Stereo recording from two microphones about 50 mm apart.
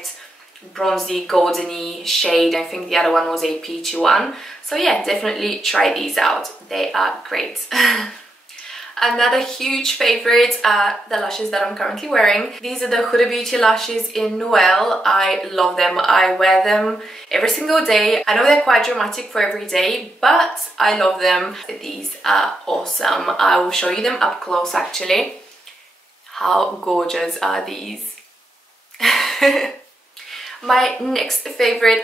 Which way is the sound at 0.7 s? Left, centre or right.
Centre.